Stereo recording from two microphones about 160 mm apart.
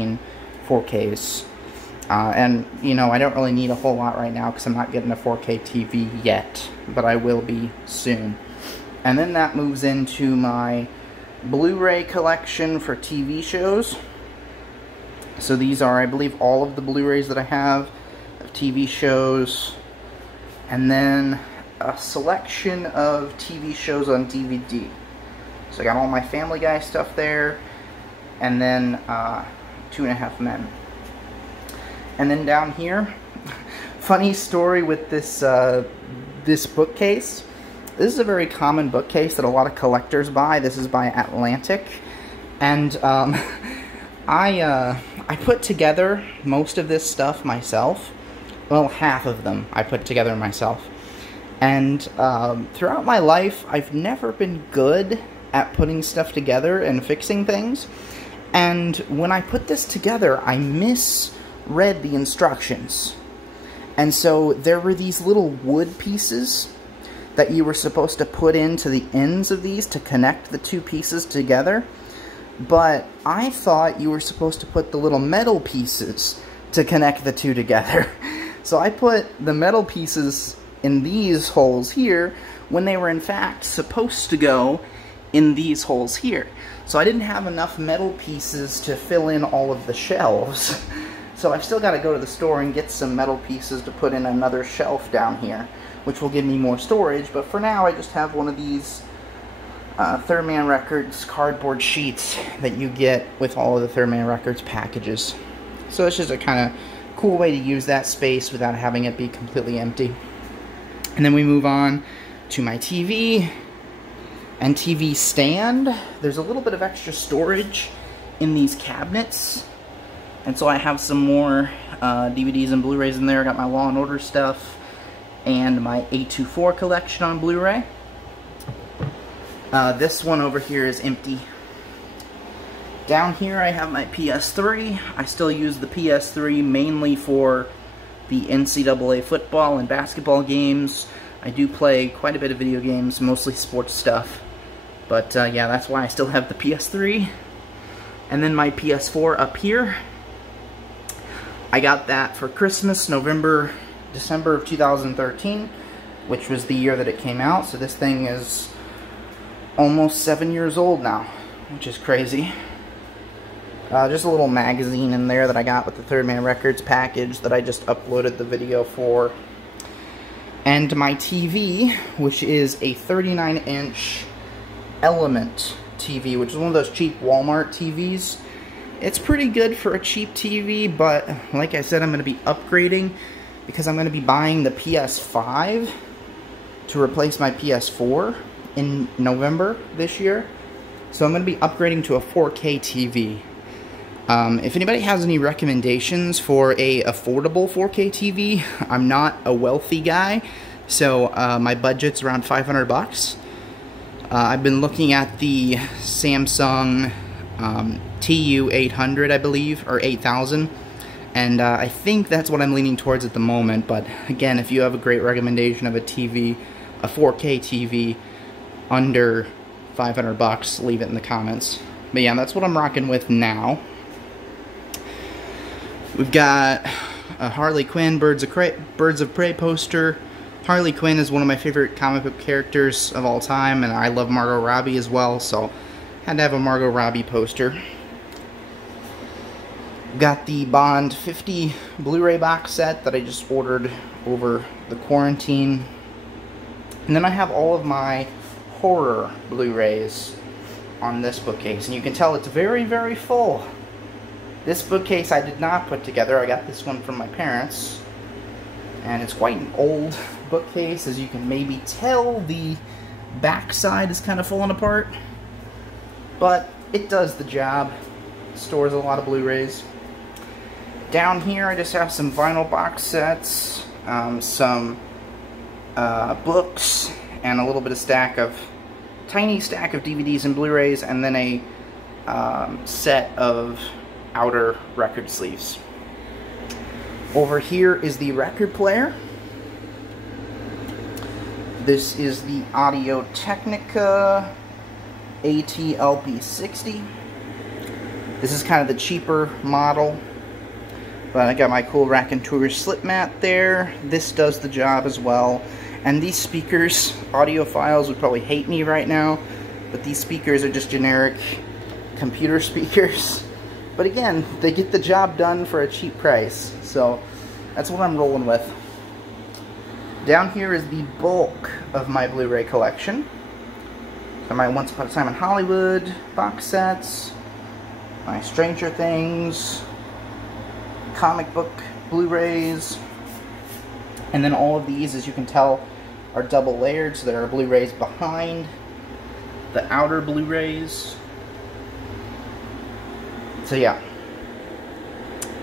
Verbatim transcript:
four Ks. Uh, and, you know, I don't really need a whole lot right now because I'm not getting a four K T V yet, but I will be soon. And then that moves into my Blu-ray collection for T V shows. So these are, I believe, all of the Blu-rays that I have of T V shows. And then a selection of T V shows on D V D. So I got all my Family Guy stuff there. And then uh, Two and a Half Men. And then down here, funny story with this, uh, this bookcase. This is a very common bookcase that a lot of collectors buy. This is by Atlantic. And um, I, uh, I put together most of this stuff myself. Well, half of them I put together myself. And um, throughout my life, I've never been good at putting stuff together and fixing things. And when I put this together, I misread the instructions. And so there were these little wood pieces that you were supposed to put into the ends of these to connect the two pieces together. But I thought you were supposed to put the little metal pieces to connect the two together. So I put the metal pieces in these holes here when they were in fact supposed to go in these holes here. So I didn't have enough metal pieces to fill in all of the shelves. So I've still got to go to the store and get some metal pieces to put in another shelf down here, which will give me more storage. But for now, I just have one of these uh, Third Man Records cardboard sheets that you get with all of the Third Man Records packages. So it's just a kind of cool way to use that space without having it be completely empty. And then we move on to my T V and T V stand. There's a little bit of extra storage in these cabinets. And so I have some more uh, D V Ds and Blu-rays in there. I got my Law and Order stuff and my A twenty-four collection on Blu-ray. Uh, this one over here is empty. Down here I have my P S three. I still use the P S three mainly for the N C double A football and basketball games. I do play quite a bit of video games, mostly sports stuff. But uh, yeah, that's why I still have the P S three. And then my P S four up here. I got that for Christmas, November, December of two thousand thirteen, which was the year that it came out. So this thing is almost seven years old now, which is crazy. Uh, just a little magazine in there that I got with the Third Man Records package that I just uploaded the video for. And my T V, which is a thirty-nine inch Element T V, which is one of those cheap Walmart T Vs. It's pretty good for a cheap T V, but like I said, I'm going to be upgrading because I'm going to be buying the P S five. to replace my P S four in November this year. So I'm going to be upgrading to a four K T V. Um, if anybody has any recommendations for a affordable four K T V, I'm not a wealthy guy, so uh, my budget's around five hundred bucks. Uh, I've been looking at the Samsung um, T U eight hundred, I believe, or eight thousand, and uh, I think that's what I'm leaning towards at the moment. But again, if you have a great recommendation of a T V, a four K T V under five hundred bucks, leave it in the comments. But yeah, that's what I'm rocking with now. We've got a Harley Quinn Birds of Prey, Birds of Prey poster. Harley Quinn is one of my favorite comic book characters of all time, and I love Margot Robbie as well, so had to have a Margot Robbie poster. Got the Bond fifty Blu-ray box set that I just ordered over the quarantine. And then I have all of my horror Blu-rays on this bookcase, and you can tell it's very, very full. This bookcase I did not put together. I got this one from my parents, and it's quite an old bookcase. As you can maybe tell, the back side is kind of falling apart, but it does the job. Stores a lot of Blu-rays. Down here I just have some vinyl box sets, um, some uh, books, and a little bit of stack of tiny stack of D V Ds and Blu-rays, and then a um, set of outer record sleeves. Over here is the record player. This is the Audio-Technica A T L P sixty. This is kind of the cheaper model, but I got my cool Raconteur slip mat there. This does the job as well. And these speakers, audiophiles would probably hate me right now, but these speakers are just generic computer speakers. But again, they get the job done for a cheap price, so that's what I'm rolling with. Down here is the bulk of my Blu-ray collection. So my Once Upon a Time in Hollywood box sets, my Stranger Things, comic book Blu-rays, and then all of these, as you can tell, are double layered, so there are Blu-rays behind the outer Blu-rays. So yeah.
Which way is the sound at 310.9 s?
20° left (ahead or behind).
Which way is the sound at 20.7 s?
10° left (ahead or behind).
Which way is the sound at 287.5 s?
5° left (ahead or behind).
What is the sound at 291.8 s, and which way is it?
Speech, 10° left (ahead or behind).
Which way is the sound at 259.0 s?
Centre (ahead or behind).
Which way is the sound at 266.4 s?
10° left (ahead or behind).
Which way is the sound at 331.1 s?
10° left (ahead or behind).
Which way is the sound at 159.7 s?
5° left (ahead or behind).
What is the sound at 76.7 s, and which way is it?
Speech, 15° left (ahead or behind).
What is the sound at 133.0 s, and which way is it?
Speech, 15° left (ahead or behind).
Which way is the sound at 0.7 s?
Centre (ahead or behind).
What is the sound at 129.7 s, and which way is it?
Speech, 20° left (ahead or behind).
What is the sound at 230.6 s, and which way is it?
Speech, centre (ahead or behind).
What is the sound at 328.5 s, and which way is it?
Speech, centre (ahead or behind).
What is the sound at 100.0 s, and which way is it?
Speech, centre (ahead or behind).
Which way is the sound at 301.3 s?
5° left (ahead or behind).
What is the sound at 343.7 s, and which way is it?
Speech, centre (ahead or behind).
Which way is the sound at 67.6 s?
10° left (ahead or behind).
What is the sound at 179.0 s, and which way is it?
Speech, 5° left (ahead or behind).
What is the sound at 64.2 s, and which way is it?
Speech, 25° left (ahead or behind).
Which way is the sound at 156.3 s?
10° left (ahead or behind).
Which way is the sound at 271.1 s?
10° left (ahead or behind).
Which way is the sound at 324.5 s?
5° right (ahead or behind).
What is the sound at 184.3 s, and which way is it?
Speech, 15° left (ahead or behind).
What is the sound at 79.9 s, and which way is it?
Speech, 65° left (ahead or behind).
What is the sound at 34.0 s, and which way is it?
Speech, centre (ahead or behind).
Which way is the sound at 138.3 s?
10° left (ahead or behind).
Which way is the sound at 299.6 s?
5° left (ahead or behind).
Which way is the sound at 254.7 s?
Centre (ahead or behind).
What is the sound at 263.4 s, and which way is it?
Speech, 20° left (ahead or behind).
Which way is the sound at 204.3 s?
5° left (ahead or behind).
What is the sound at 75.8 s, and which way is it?
Speech, 65° left (ahead or behind).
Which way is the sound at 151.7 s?
10° left (ahead or behind).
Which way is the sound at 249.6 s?
Centre (ahead or behind).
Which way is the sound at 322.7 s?
Centre (ahead or behind).